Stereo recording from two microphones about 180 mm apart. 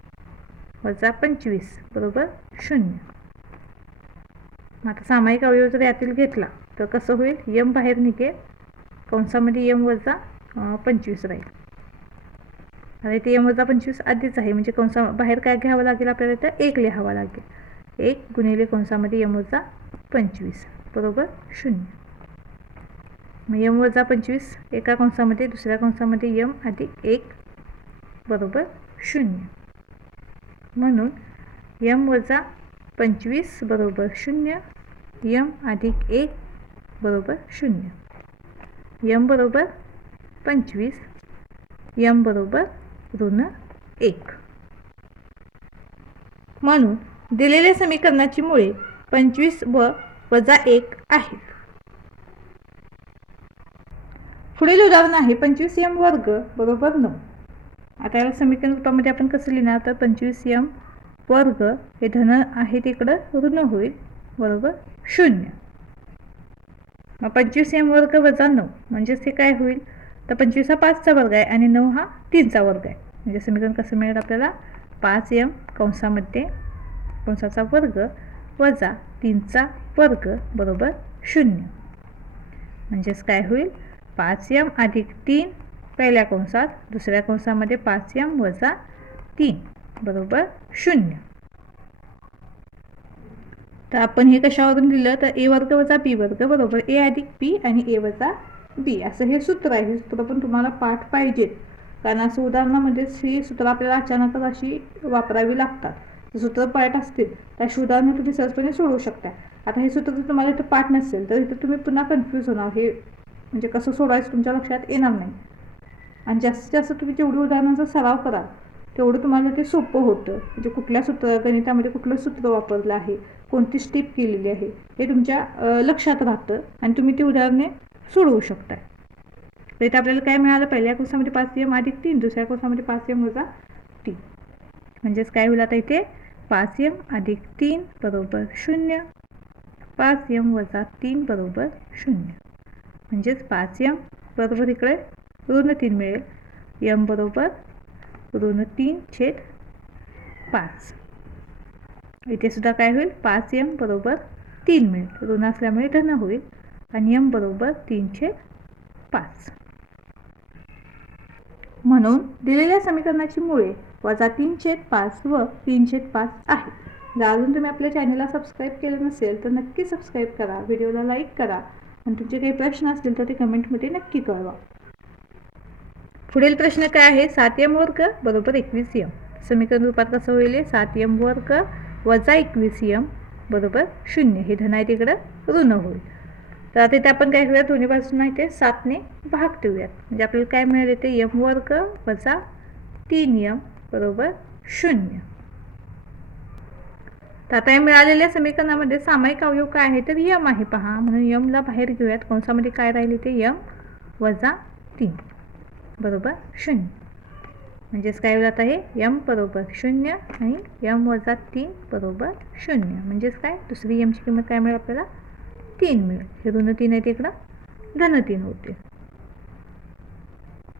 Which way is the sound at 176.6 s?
50° right (ahead or behind).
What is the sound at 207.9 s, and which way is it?
A woman's voice, 65° right (ahead or behind).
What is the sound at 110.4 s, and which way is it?
Speech, 30° right (ahead or behind).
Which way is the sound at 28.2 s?
75° right (ahead or behind).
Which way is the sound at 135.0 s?
55° right (ahead or behind).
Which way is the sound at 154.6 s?
55° right (ahead or behind).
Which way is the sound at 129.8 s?
45° right (ahead or behind).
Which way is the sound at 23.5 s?
65° right (ahead or behind).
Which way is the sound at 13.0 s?
65° right (ahead or behind).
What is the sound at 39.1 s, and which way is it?
A woman's voice, 70° right (ahead or behind).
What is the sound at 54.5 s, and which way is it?
A woman's voice, 25° right (ahead or behind).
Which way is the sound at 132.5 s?
40° right (ahead or behind).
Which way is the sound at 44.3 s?
60° right (ahead or behind).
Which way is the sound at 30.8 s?
65° right (ahead or behind).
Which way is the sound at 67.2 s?
55° right (ahead or behind).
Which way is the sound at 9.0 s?
65° right (ahead or behind).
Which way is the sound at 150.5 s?
50° right (ahead or behind).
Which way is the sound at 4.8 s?
70° right (ahead or behind).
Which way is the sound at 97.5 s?
30° right (ahead or behind).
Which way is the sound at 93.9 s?
45° right (ahead or behind).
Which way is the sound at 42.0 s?
65° right (ahead or behind).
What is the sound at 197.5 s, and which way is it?
A woman's voice, 55° right (ahead or behind).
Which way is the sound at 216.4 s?
65° right (ahead or behind).